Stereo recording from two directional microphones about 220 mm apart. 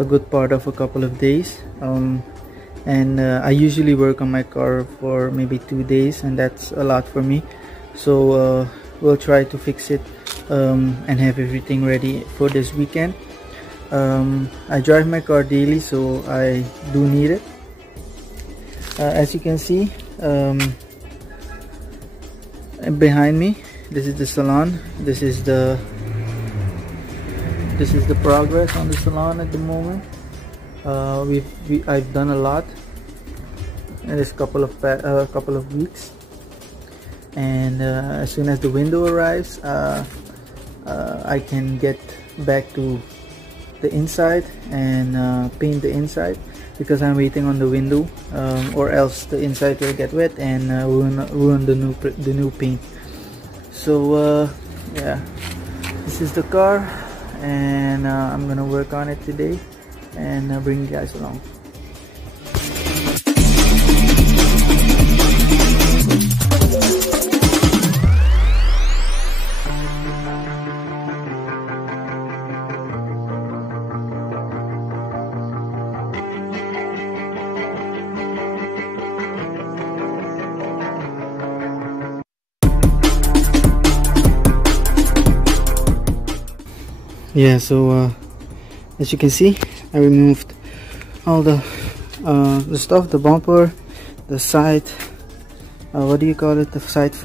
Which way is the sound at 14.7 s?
5° left (ahead or behind).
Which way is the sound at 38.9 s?
10° right (ahead or behind).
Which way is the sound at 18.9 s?
10° left (ahead or behind).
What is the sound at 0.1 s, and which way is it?
Speech, 5° left (ahead or behind).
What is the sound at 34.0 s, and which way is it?
Speech, 10° right (ahead or behind).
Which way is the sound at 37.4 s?
15° right (ahead or behind).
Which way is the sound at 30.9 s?
20° right (ahead or behind).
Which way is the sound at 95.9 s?
5° left (ahead or behind).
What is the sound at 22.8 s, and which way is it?
Speech, centre (ahead or behind).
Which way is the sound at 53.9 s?
Centre (ahead or behind).